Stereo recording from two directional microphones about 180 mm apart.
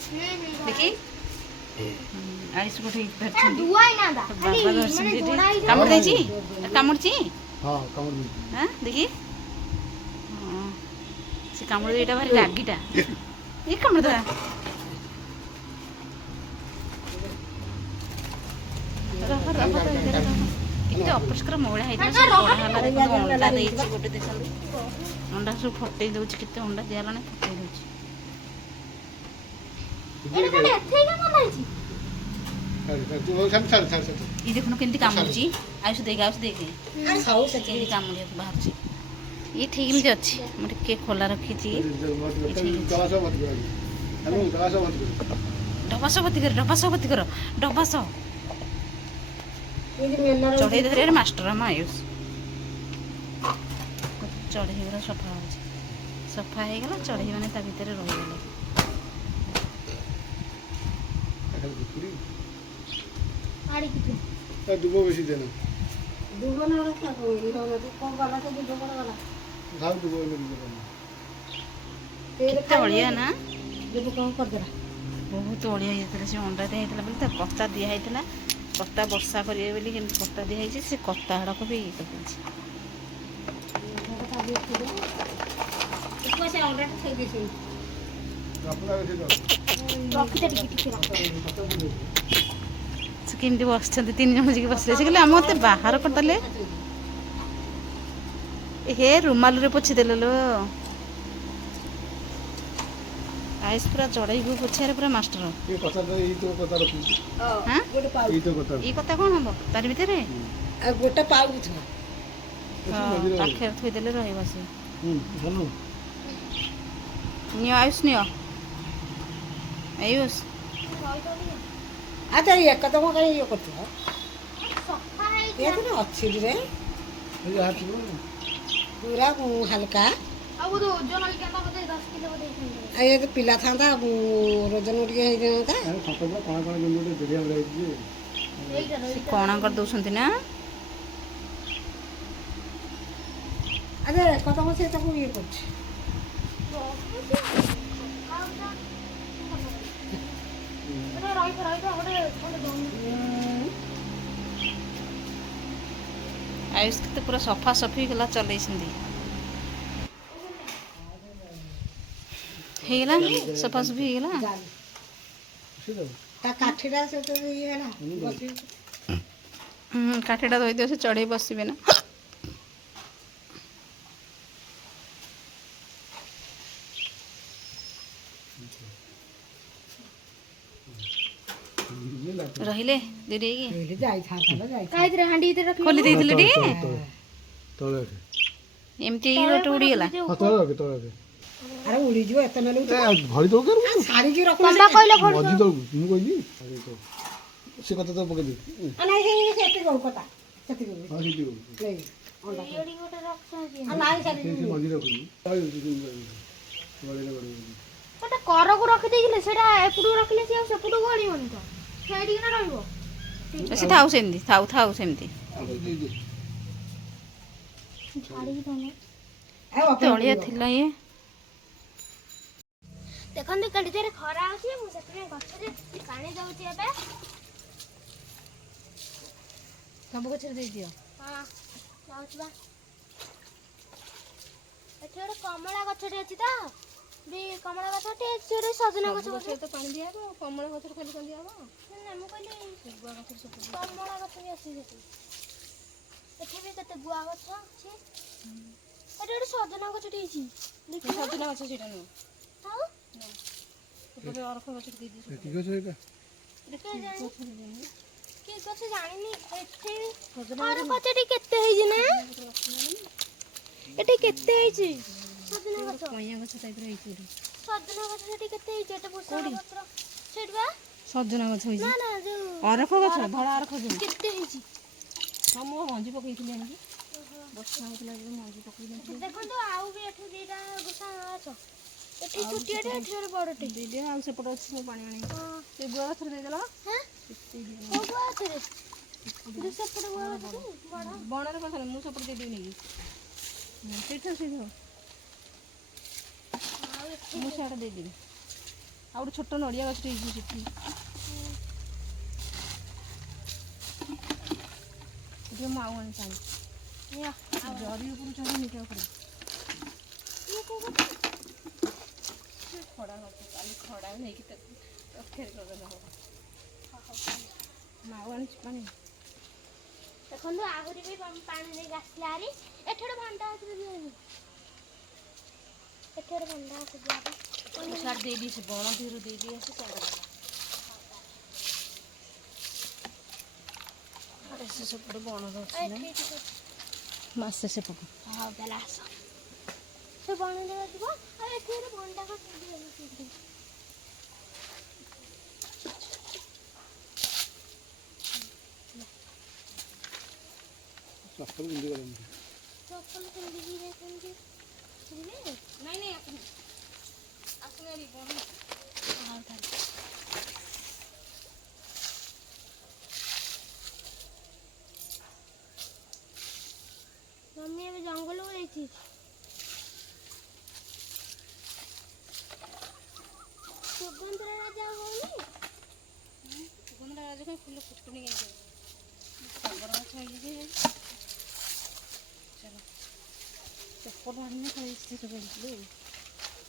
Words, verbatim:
দেখি আইস কোঠে পারছি দুয়াই না দা বাবা দর্শন যেটি কামড় দেইছি কামড়ছি হ্যাঁ কামড় দেইছি হ্যাঁ দেখি হ্যাঁ সে কামড় দেইটা ভারি রাগিটা এই কামড় দা କେତେ ଅପରିଷ୍କାର ମଇଳା ହେଇଥିଲା ସବୁ ପଡ଼ା ହେଲା ଦେଖନ୍ତୁ ଅଣ୍ଡା ଦେଇଛି ଗୋଟେ ଦେଖନ୍ତୁ ଅଣ୍ଡା ସବୁ ଫଟେଇ ଦେଉଛି କେତେ ଅଣ୍ଡା ଦିଆହେଲାଣି ଫଟେଇ ଦେଉଛି ଇଏ ଦେଖୁନ କେମିତି କାମୁଡୁଛି ଆୟୁଷ ଦେଖେ ଆୟୁଷ ଦେଖେ କେମିତି କାମୁଡ଼ିବାକୁ ବାହାରୁଛି ଇଏ ଠିକ ଏମିତି ଅଛି ମୁଁ ଟିକେ ଖୋଲା ରଖିଛି ଡବାସ ଭର୍ତ୍ତି କର ଡବାସ ଭର୍ତ୍ତି କର ଡବାସ ଚଢ଼େଇ ଧରିବାରେ ମାଷ୍ଟର ଆମ ଆୟୁଷ ଚଢ଼େଇ ଗୁରା ସଫା ହେଉଛି ସଫା ହେଇଗଲା ଚଢ଼େଇ ମାନେ ତା ଭିତରେ ରହିଗଲେ କେତେ ଅଳିଆ ନା ବହୁତ ଅଳିଆ ହେଇଯାଇଥିଲା ସେ ଅଣ୍ଡା ଦିଆ ହେଇଥିଲା ବୋଲି ତା କତା ଦିଆ ହେଇଥିଲା କତା ବର୍ଷା କରିବେ ବୋଲି କେମିତି କତା ଦିଆହେଇଛି ସେ କତା ଗୁଡ଼ାକ ବି ଇଏ କରିଦେଇଛି ସେ କେମିତି ବସିଛନ୍ତି ତିନି ଜଣ ଯାଇକି ବସିଲେ ସେ କହିଲେ ଆମ ମତେ ବାହାର କରିଦେଲେ ହେ ରୁମାଲରେ ପୋଛିଦେଲେ ଲୋ ଆଇସ୍ ପୁରା ଚଢ଼େଇକୁ ପୋଛିବାରେ ପୁରା ମାଷ୍ଟର ଏଇ କଥା କ'ଣ ହବ ତାର ଭିତରେ ଗୋଟେ ପାଉଛ ପାଖରେ ଥୋଇଦେଲେ ରହିବ ସେ ନିଅ ଆୟୁଷ ନିଅ ଆୟୁଷ ଆଚ୍ଛା ଏକ ତମ କାହିଁ ଇଏ କରୁଛ ଅଛି ରେ ପୁରା ହାଲକା ପିଲା ଥାନ୍ତା ରୋଜନ ଟିକେ ହେଇଥାନ୍ତା କଣା କରିଦଉଛନ୍ତି ନା ଆରେ କଥା ସେ ତାକୁ ଇଏ କରୁଛି ଆୟୁଷ କେତେ ପୁରା ସଫା ସଫି ଗଲା ଚଲେଇଛନ୍ତି ହେଇଗଲା ସଫାସଫି ହେଇଗଲା କାଠିଟା ଧୋଇଦିଅ ସେ ଚଢ଼େଇ ବସିବେ ନା ରହିଲେ ଖୋଲି ଦେଇଥିଲେ ଟିକେ ଏମିତି ଗୋଟେ ଉଡ଼ିଗଲା ଆରେ ଉଡ଼ିଯିବ ଏତେ ନେଲେ ଘଡ଼ି ଦଉ ସାରିକି ରଖ ମଜି ଦଉ ମୁଁ କହିଲି ସେ କଥା ତ ପକେଇ ଦେ ନା ହେଇ ସେଠି ଗଉ କଥା ସେଠି ଗଉ ହଁ ସେଠି ଗଉ ଲେ ଅଣ୍ଡା ଏଡି ଗୋଟେ ରଖଛି ନା ନାଇଁ ସେଠି ସେଠି ମଝି ରଖୁ ଆଇ ଗଳିଲେ ଗଳି ସେଟା କରକୁ ରଖି ଦେଇଥିଲେ ସେଟା ଏପୁଡୁ ରଖିଲେ ସେ ସେପୁଡୁ ଗଳିବନି ତ ସେଇଠି କିନା ରହିବ ସେ ଥାଉ ସେମିତି ଥାଉ ଥାଉ ସେମିତି ତଳିଆ ଥିଲା ଇଏ ଦେଖନ୍ତୁ କେତେ ଜୋରେ ଖରା ଅଛି ମୁଁ ସେଥିପାଇଁ ଗଛରେ ପାଣି ଦଉଛି ଏବେ ସବୁ ଗଛରେ ଦେଇ ଦିଅ ହଁ ଦଉଛି ବା ଏଠି ଗୋଟେ କମଳା ଗଛଟେ ଅଛି ତ ବି କମଳା ଗଛଟେ ଏଠି ସଜନା ଗଛ ଗଛ ତ ପାଣି ଦିଆହବ କମଳା ଗଛରେ ଖାଲି ପାଣି ଦିଆହବ ନା ମୁଁ କହିଲି ଗୁଆ ଗଛ ସବୁ କମଳା ଗଛ ବି ଅଛି ସେଠି ଏଠି ବି କେତେ ଗୁଆ ଗଛ ଅଛି ଏଠି ଗୋଟେ ସଜନା ଗଛଟେ ହେଇଛି ଦେଖି ସଜନା ଗଛ ସେଇଟା ନୁହଁ ଆଉ ନା ଏପଟେ ଅରଖ ଗଛ ଦେଇ ଦିଅ କି ଗଛ ଏଟା ଦେଖା ଜାଣି କି ଗଛ ଜାଣିନି ଏଠି ଅରଖ ଗଛଟି କେତେ ହେଇଛି ନା ଏଠି କେତେ ହେଇଛି ସଜନା ଗଛ କଇଁଆ ଗଛ ଟାଇପର ହେଇଛି ସଜନା ଗଛ ସେଠି କେତେ ହେଇଛି ଏଟା ଭୂଷଣ ପତ୍ର ସେଠି ବା ସଜନା ଗଛ ହେଇଛି ନା ନା ଯୋ ଅରଖ ଗଛ ଧଳା ଅରଖ ଗଛ କେତେ ହେଇଛି ହଁ ମୁଁ ମଞ୍ଜି ପକେଇଥିଲି ଆଣିକି ବର୍ଷା ହେଇଥିଲା ଯେ ମଞ୍ଜି ପକେଇଥିଲି ଦେଖନ୍ତୁ ଆଉ ବି ଏଠି ଦିଟା ଭୂଷଣ ଗଛ ଏଠି ଛୋଟିଆଟେ ଏଠି ଗୋଟେ ବଡଟେ ଦିଦି ଆଉ ସେପଟ ଅଛି ସବୁ ପାଣି ଆଣି ସେ ଗୁଆ ଗଛରେ ଦେଇଦେଲ ହଁ କୋଉ ଗୁଆ ଗଛରେ ଯେ ସେପଟ ଗୁଆ ଗଛ ବଡ ବଣରେ କଥା ମୁଁ ସେପଟ ଦେଇ ଦେବି ନେକି ସେଇଟା ସେଇଟା ମୁଁ ସିଆଡ଼େ ଦେଇଦେବି ଆଉ ଗୋଟେ ଛୋଟ ନଡ଼ିଆ ଗଛଟେ ହେଇଛି ସେଠି ଟିକେ ମୁଁ ଆଉ ଆଣି ପାଣି ଜରି ଉପରୁ ଚଢ଼ି ନିକା ଉପରେ ଖଡ଼ା ଗଛ କାଲି ଖଡ଼ା ନେଇକି ତାକୁ ରକ୍ଷାରେ କରିଦେଲେ ହେବ ମାଉ ଆଣିଛି ପାଣି ଦେଖନ୍ତୁ ଆହୁରି ବି ପାଣି ନେଇକି ଆସିଲା ଆରି ଏଠି ଗୋଟେ ଭଣ୍ଡା ଅଛି ଦିଅନି ଏଠି ଗୋଟେ ଭଣ୍ଡା ଅଛି ଦିଆହେବ ସାର୍ ଦେଇଦି ସେ ବଣ ଦିହରୁ ଦେଇଦି ଆସି ଚାରା ଆରେ ସେ ସେପଟେ ବଣରେ ଅଛି ନା ମାସେ ସେପଟୁ ହଉ ତାହେଲେ ଆସ ସେ ବଣରେ ଯିବ ଆଉ ଏଠି ଗୋଟେ ଭଣ୍ଡା ଗଛ ଦିଅନି चप्पल पिंदी गलनी चप्पल पिंदी की रे पिंदी दिले नहीं नहीं आसने आसने री बोल हां था मम्मी अभी जंगल में गई थी सुगंधरा राजा होनी सुगंधरा राजा का फूल फुटनी गई खबर अच्छा है चलो चप्पल आने खाली इससे तो बोलते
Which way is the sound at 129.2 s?
45° left (ahead or behind).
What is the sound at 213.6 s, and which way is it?
A woman's voice, 5° right (ahead or behind).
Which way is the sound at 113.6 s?
10° right (ahead or behind).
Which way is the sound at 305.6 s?
15° right (ahead or behind).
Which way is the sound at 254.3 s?
15° left (ahead or behind).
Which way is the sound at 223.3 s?
10° left (ahead or behind).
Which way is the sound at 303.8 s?
5° right (ahead or behind).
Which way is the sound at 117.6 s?
10° right (ahead or behind).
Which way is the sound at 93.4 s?
Centre (ahead or behind).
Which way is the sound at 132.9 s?
60° left (ahead or behind).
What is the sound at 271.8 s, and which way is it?
Speech, 20° right (ahead or behind).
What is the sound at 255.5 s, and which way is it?
Speech, 60° left (ahead or behind).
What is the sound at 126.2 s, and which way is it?
Speech, 20° right (ahead or behind).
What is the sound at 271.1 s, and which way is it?
Speech, 50° right (ahead or behind).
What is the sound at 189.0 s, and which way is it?
Speech, centre (ahead or behind).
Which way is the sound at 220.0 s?
5° right (ahead or behind).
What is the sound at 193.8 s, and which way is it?
Speech, 40° right (ahead or behind).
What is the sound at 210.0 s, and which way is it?
Speech, 30° right (ahead or behind).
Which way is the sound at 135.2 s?
55° left (ahead or behind).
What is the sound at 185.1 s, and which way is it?
A woman's voice, 50° right (ahead or behind).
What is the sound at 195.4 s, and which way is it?
Speech, 30° left (ahead or behind).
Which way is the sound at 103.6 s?
15° right (ahead or behind).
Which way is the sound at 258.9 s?
5° left (ahead or behind).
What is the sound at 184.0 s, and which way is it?
Speech, 35° right (ahead or behind).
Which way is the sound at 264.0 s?
50° right (ahead or behind).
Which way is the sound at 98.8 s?
10° right (ahead or behind).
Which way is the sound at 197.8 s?
30° left (ahead or behind).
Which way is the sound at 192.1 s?
40° right (ahead or behind).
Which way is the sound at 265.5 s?
10° right (ahead or behind).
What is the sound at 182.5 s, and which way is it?
Speech, centre (ahead or behind).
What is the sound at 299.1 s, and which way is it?
Speech, 25° right (ahead or behind).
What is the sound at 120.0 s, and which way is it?
Speech, 10° right (ahead or behind).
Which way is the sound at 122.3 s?
30° left (ahead or behind).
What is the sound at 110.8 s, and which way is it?
A woman's voice, 50° left (ahead or behind).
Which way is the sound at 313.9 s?
5° right (ahead or behind).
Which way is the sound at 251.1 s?
15° left (ahead or behind).